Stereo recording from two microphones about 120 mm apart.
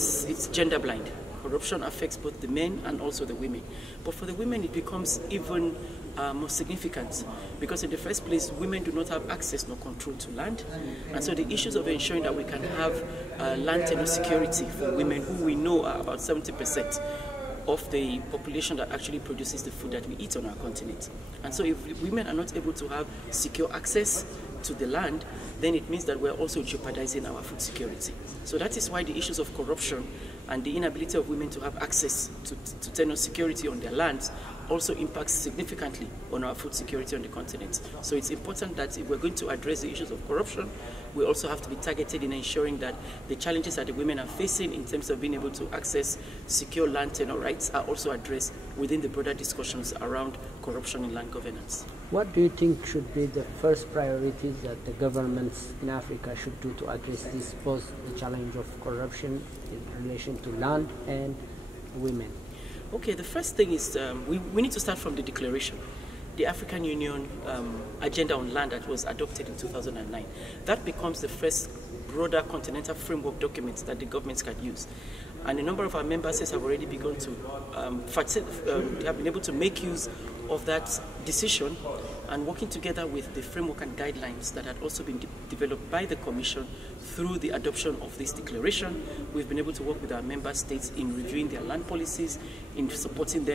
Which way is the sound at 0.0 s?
Centre (ahead or behind).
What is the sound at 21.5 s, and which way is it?
Speech, centre (ahead or behind).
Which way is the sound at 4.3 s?
Centre (ahead or behind).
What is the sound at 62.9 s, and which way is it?
A man's voice, centre (ahead or behind).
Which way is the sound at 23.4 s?
Centre (ahead or behind).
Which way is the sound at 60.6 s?
25° right (ahead or behind).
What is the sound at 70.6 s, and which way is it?
A man's voice, centre (ahead or behind).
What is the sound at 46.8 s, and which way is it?
A man's voice, centre (ahead or behind).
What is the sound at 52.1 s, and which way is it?
Speech, 25° right (ahead or behind).